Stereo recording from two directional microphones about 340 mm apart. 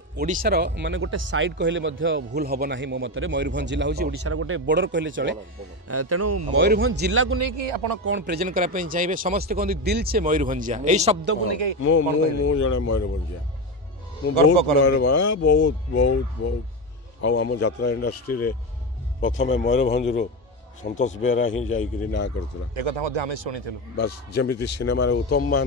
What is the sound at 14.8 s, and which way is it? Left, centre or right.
Speech, left.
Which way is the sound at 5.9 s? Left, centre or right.
Right.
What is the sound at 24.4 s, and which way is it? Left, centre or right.
Speech, left.